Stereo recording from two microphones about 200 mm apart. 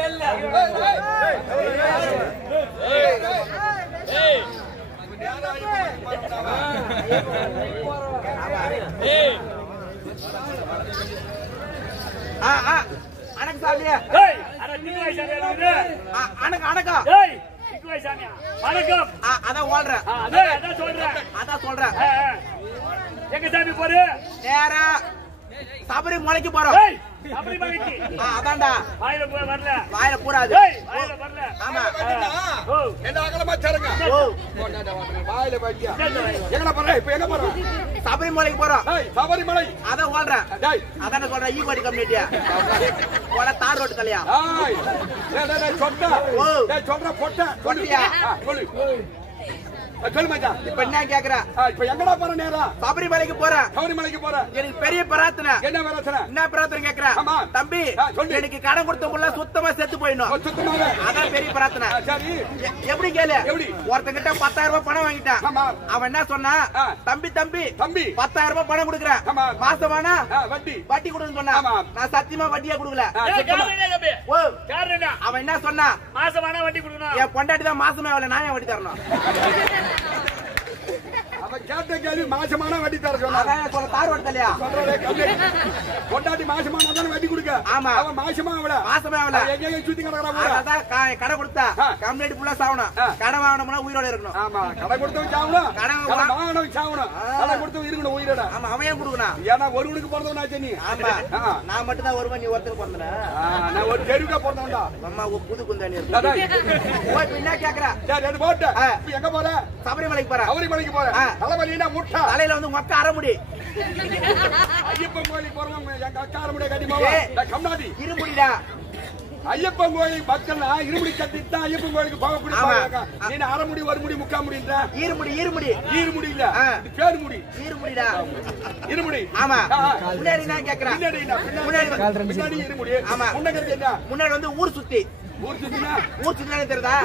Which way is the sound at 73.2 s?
10° right (ahead or behind).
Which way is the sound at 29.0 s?
10° right (ahead or behind).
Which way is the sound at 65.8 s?
5° left (ahead or behind).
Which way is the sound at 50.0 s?
10° right (ahead or behind).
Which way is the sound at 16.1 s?
10° left (ahead or behind).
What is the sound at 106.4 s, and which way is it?
Speech, 45° left (ahead or behind).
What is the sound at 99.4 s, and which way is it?
Speech, 10° right (ahead or behind).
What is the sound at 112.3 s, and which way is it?
A man's voice, 10° left (ahead or behind).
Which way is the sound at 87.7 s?
10° left (ahead or behind).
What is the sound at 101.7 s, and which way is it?
A man's voice, 10° left (ahead or behind).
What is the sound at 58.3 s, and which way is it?
Speech, 10° left (ahead or behind).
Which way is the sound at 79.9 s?
60° right (ahead or behind).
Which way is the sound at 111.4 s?
5° right (ahead or behind).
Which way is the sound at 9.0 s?
30° left (ahead or behind).